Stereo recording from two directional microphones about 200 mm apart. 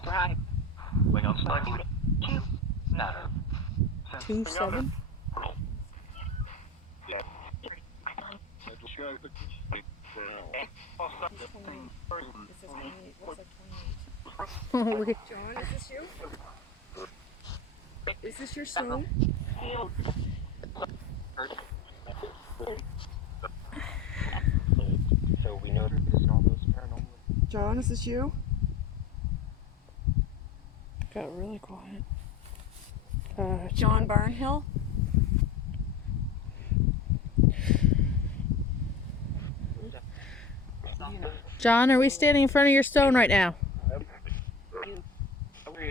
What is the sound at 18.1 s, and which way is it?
Speech, 30° left (ahead or behind).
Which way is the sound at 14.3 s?
20° left (ahead or behind).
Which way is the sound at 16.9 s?
15° left (ahead or behind).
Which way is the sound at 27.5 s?
20° right (ahead or behind).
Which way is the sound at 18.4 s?
50° left (ahead or behind).